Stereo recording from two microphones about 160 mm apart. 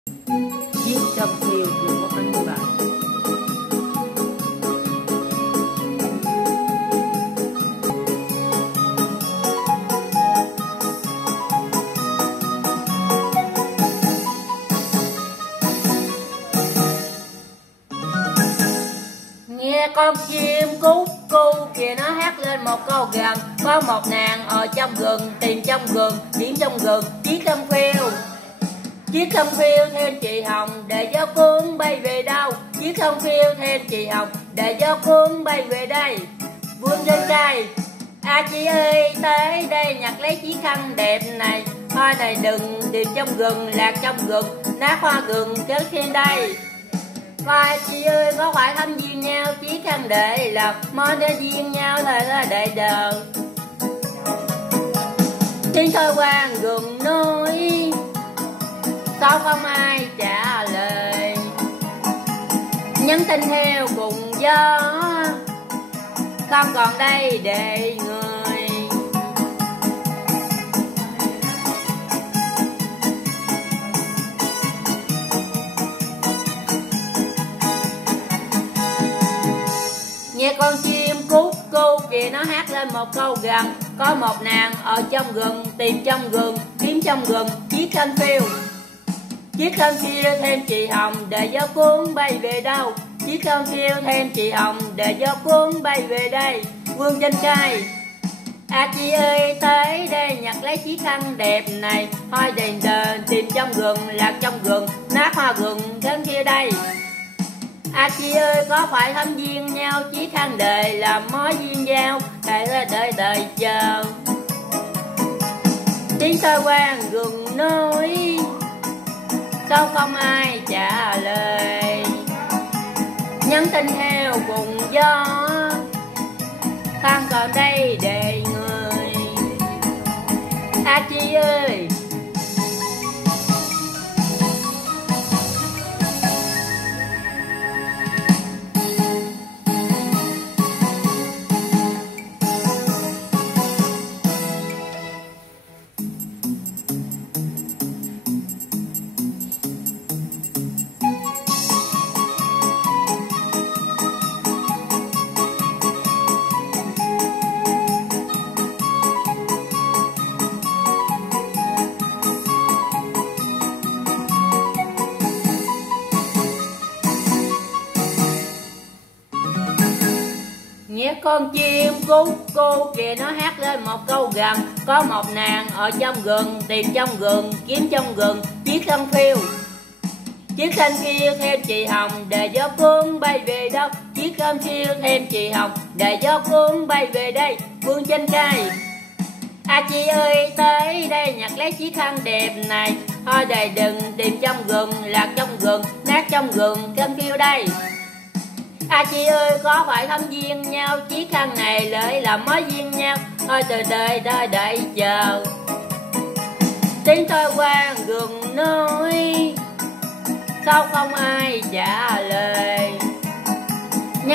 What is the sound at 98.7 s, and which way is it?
Music, 15° right (ahead or behind).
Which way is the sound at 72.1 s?
15° right (ahead or behind).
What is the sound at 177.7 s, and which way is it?
Music, 10° right (ahead or behind).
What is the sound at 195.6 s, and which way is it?
Music, 5° right (ahead or behind).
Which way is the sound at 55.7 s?
20° right (ahead or behind).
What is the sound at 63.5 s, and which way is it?
Speech, 20° right (ahead or behind).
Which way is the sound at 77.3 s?
40° left (ahead or behind).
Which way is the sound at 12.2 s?
15° right (ahead or behind).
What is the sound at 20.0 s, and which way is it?
Music, 15° right (ahead or behind).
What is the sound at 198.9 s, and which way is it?
Speech, 10° right (ahead or behind).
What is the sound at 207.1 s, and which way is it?
Music, 5° right (ahead or behind).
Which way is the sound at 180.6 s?
10° right (ahead or behind).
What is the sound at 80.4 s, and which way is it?
Music, 20° right (ahead or behind).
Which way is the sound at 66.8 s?
20° right (ahead or behind).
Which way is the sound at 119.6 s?
15° right (ahead or behind).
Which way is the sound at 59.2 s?
20° right (ahead or behind).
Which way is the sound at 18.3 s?
15° right (ahead or behind).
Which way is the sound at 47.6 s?
20° right (ahead or behind).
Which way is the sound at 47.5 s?
15° right (ahead or behind).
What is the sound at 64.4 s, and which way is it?
Music, 15° right (ahead or behind).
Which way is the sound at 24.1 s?
15° right (ahead or behind).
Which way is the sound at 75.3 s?
15° right (ahead or behind).